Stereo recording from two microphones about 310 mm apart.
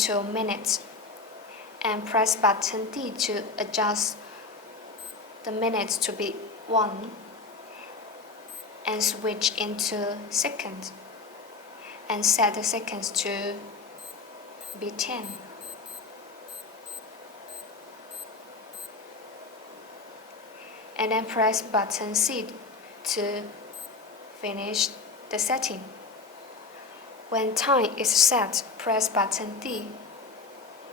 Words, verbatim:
two minutes and press button D to adjust the minutes to be one and switch into seconds and set the seconds to be ten. And then press button C to finish the setting. When time is set, press button D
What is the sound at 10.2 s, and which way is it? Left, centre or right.
A woman's voice, centre.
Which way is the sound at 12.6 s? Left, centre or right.
Centre.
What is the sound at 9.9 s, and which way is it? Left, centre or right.
Speech, centre.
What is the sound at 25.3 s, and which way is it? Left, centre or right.
A woman's voice, centre.